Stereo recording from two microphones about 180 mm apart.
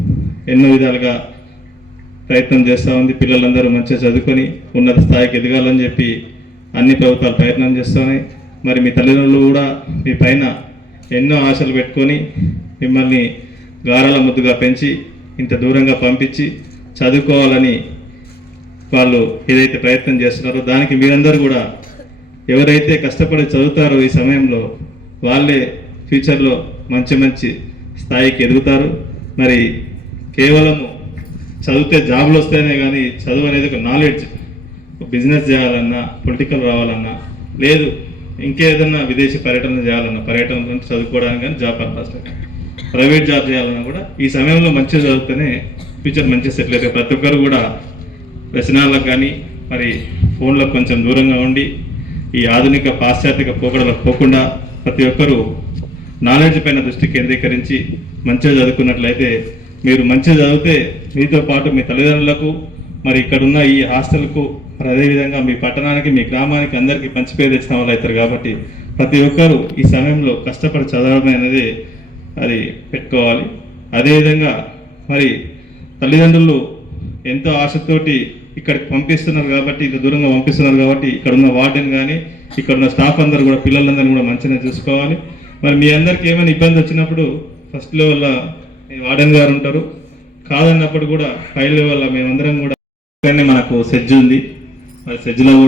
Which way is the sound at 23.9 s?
65° left (ahead or behind).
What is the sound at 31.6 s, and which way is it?
A man's voice, 55° left (ahead or behind).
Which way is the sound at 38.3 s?
55° left (ahead or behind).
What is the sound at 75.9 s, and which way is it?
A man's voice, 50° left (ahead or behind).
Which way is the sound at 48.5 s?
55° left (ahead or behind).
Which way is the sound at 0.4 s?
65° left (ahead or behind).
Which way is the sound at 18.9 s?
65° left (ahead or behind).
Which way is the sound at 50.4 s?
55° left (ahead or behind).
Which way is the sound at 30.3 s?
65° left (ahead or behind).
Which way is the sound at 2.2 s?
65° left (ahead or behind).